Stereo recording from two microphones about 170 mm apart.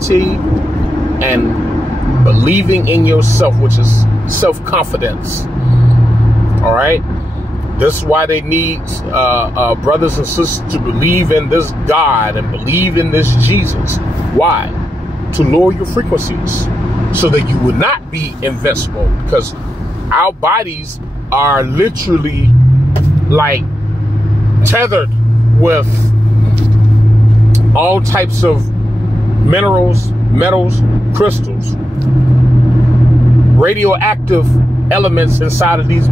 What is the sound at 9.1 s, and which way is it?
Speech, 15° right (ahead or behind).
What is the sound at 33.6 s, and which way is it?
Speech, 15° right (ahead or behind).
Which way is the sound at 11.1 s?
15° right (ahead or behind).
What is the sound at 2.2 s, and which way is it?
Speech, 15° right (ahead or behind).